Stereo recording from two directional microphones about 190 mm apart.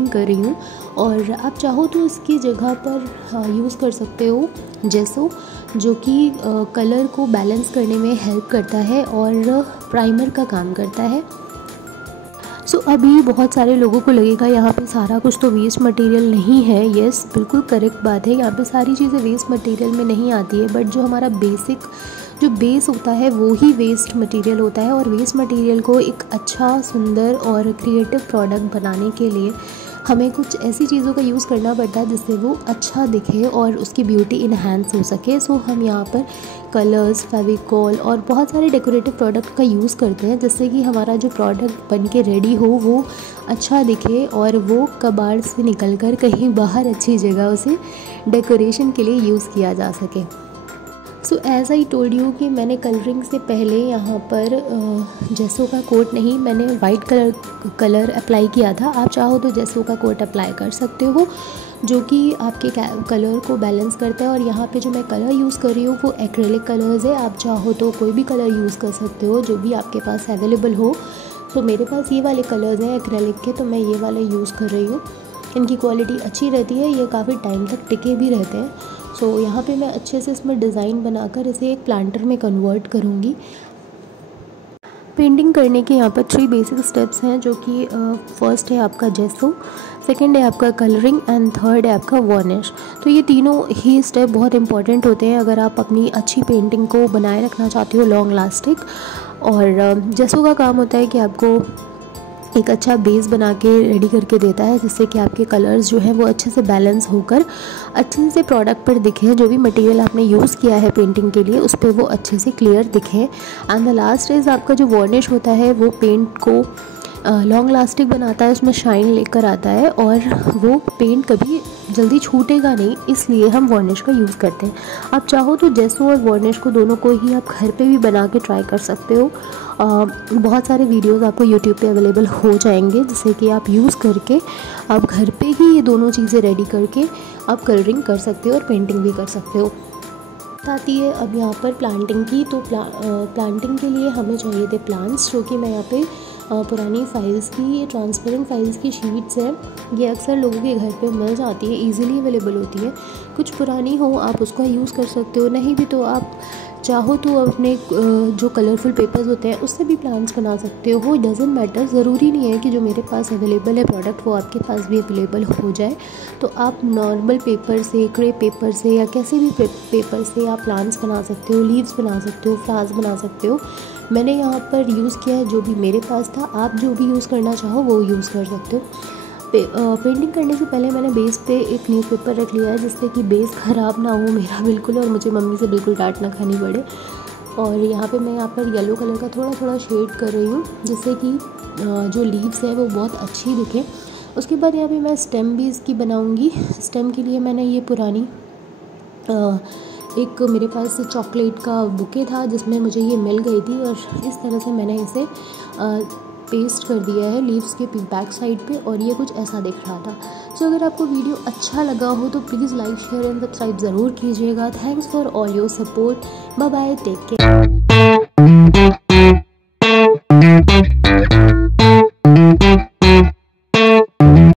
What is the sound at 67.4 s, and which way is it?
A woman's voice, 40° right (ahead or behind).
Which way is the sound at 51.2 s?
50° right (ahead or behind).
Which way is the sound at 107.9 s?
60° right (ahead or behind).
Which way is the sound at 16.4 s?
55° right (ahead or behind).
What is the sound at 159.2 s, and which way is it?
Speech, 45° right (ahead or behind).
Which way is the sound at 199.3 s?
35° right (ahead or behind).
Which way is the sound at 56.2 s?
55° right (ahead or behind).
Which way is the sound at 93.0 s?
60° right (ahead or behind).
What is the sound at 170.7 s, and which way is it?
Speech, 40° right (ahead or behind).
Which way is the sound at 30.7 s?
50° right (ahead or behind).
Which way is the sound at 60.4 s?
55° right (ahead or behind).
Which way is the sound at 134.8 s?
60° right (ahead or behind).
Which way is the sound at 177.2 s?
40° right (ahead or behind).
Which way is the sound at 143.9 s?
35° right (ahead or behind).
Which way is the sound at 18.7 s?
55° right (ahead or behind).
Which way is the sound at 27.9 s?
50° right (ahead or behind).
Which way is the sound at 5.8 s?
40° right (ahead or behind).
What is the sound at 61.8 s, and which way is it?
A woman's voice, 40° right (ahead or behind).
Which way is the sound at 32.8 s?
50° right (ahead or behind).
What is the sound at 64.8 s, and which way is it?
A woman's voice, 40° right (ahead or behind).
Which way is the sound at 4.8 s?
45° right (ahead or behind).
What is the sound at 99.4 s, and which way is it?
Speech, 60° right (ahead or behind).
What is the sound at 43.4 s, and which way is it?
A woman's voice, 45° right (ahead or behind).